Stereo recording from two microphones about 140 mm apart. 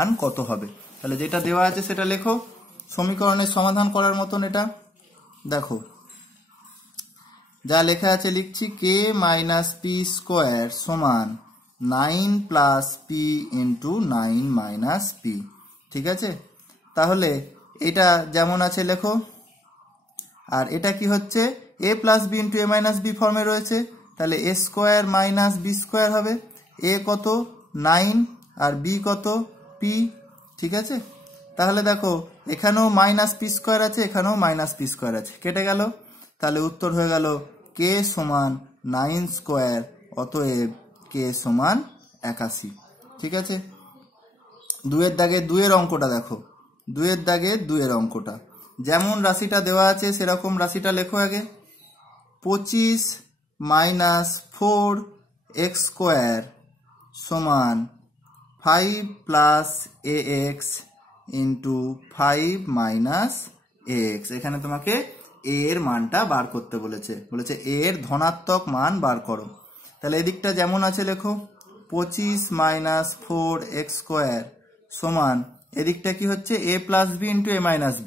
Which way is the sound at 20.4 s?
25° left (ahead or behind).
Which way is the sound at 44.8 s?
30° left (ahead or behind).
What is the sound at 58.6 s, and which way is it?
Speech, 25° left (ahead or behind).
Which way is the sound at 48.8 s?
20° left (ahead or behind).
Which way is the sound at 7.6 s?
30° left (ahead or behind).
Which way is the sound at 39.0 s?
25° left (ahead or behind).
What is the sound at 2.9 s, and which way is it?
Speech, 25° left (ahead or behind).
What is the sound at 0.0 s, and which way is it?
Speech, 20° left (ahead or behind).